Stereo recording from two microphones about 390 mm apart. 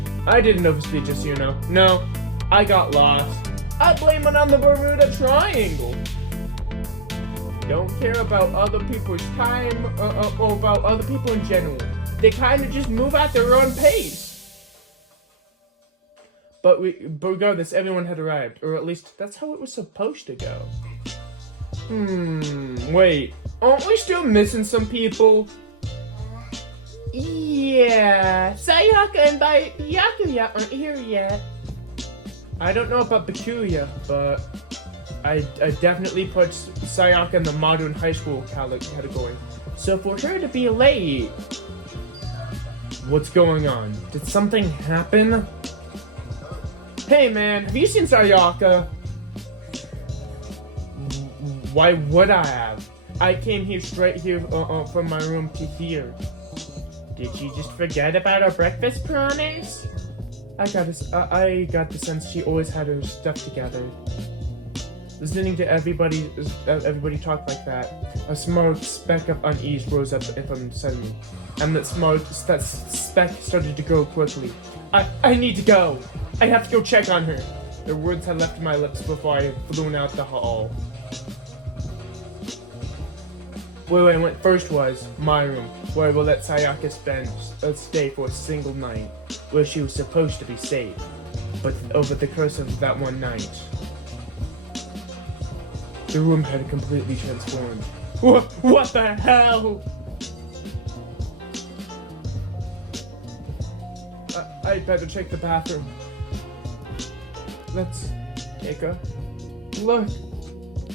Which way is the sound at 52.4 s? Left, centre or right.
Centre.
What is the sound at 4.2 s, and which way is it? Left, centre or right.
A man's voice, right.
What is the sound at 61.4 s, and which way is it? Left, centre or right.
Speech, right.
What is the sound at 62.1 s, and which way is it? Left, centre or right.
Speech, centre.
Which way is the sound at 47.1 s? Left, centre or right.
Centre.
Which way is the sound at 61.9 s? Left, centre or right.
Centre.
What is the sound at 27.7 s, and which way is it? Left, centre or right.
Speech, right.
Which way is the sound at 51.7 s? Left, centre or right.
Centre.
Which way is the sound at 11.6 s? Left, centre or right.
Centre.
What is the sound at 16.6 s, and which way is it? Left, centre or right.
A man's voice, centre.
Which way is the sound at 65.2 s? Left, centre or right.
Centre.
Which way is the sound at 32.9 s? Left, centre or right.
Centre.